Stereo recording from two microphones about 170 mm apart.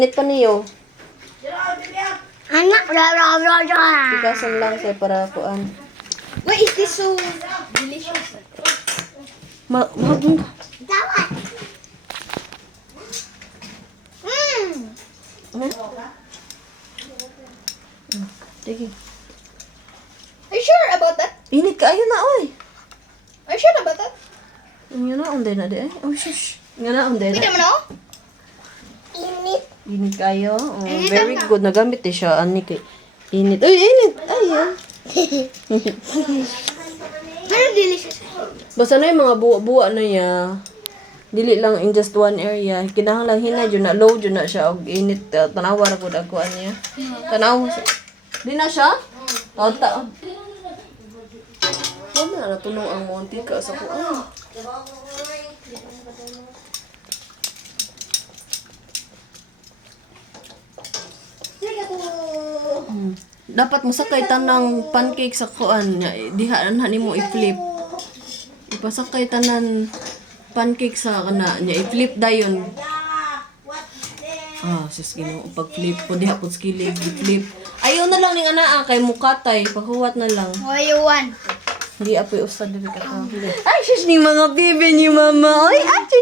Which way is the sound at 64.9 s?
45° right (ahead or behind).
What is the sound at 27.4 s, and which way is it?
Speech, 45° left (ahead or behind).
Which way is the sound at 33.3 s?
35° left (ahead or behind).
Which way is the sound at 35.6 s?
30° left (ahead or behind).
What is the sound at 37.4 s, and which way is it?
Speech, 40° left (ahead or behind).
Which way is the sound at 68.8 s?
45° right (ahead or behind).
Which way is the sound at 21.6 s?
20° right (ahead or behind).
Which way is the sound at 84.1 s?
15° right (ahead or behind).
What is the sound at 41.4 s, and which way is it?
Speech, 15° left (ahead or behind).